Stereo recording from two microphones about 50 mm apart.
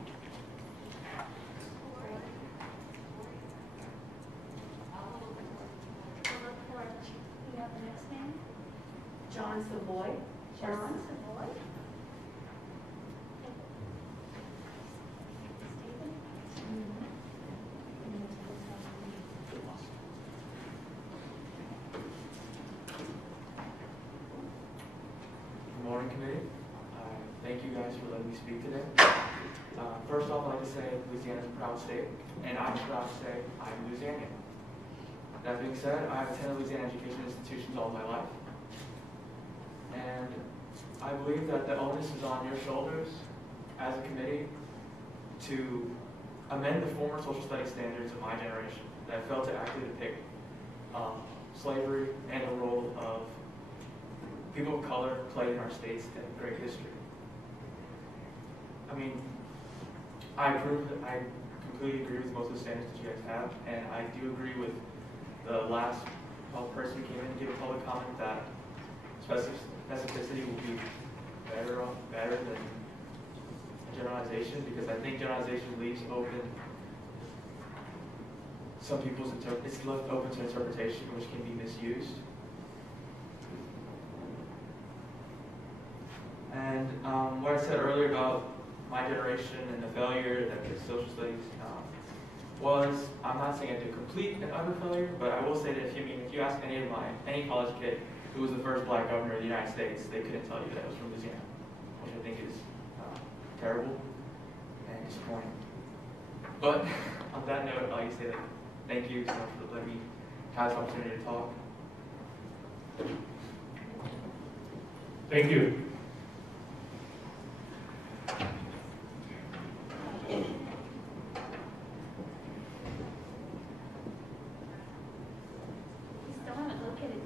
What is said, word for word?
John Savoy. John Savoy. Good morning, committee. Uh, thank you guys for letting me speak today. Uh, first off, I'd like to say Louisiana is a proud state, and I'm proud to say I'm Louisianian. That being said, I have attended Louisiana education institutions all my life. And I believe that the onus is on your shoulders as a committee to amend the former social studies standards of my generation that failed to actively depict um, slavery and the role of people of color played in our state's great history. I mean, I approve that I completely agree with most of the standards that you guys have, and I do agree with the last person who came in to give a public comment that specificity will be better better than generalization, because I think generalization leaves open some people's inter it's left open to interpretation, which can be misused. And um, what I said earlier about my generation and the failure that the social studies um, was, I'm not saying it's a complete and utter failure, but I will say that if you mean if you ask any of my any college kid who was the first black governor of the United States, they couldn't tell you that it was from Louisiana, which I think is uh, terrible and disappointing. But on that note, I'd like to say that thank you so much for letting me have this opportunity to talk. Thank you.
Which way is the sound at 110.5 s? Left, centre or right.
Centre.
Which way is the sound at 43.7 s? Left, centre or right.
Centre.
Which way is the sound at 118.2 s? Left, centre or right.
Centre.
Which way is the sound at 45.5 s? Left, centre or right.
Centre.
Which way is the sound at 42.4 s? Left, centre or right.
Centre.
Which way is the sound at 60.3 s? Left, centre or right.
Centre.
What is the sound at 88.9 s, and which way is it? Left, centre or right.
A man's voice, centre.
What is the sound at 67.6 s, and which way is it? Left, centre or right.
A man's voice, centre.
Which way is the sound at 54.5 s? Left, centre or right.
Centre.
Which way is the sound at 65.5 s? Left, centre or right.
Centre.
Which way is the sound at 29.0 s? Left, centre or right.
Centre.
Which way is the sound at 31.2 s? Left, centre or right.
Centre.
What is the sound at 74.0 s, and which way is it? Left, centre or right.
A man's voice, centre.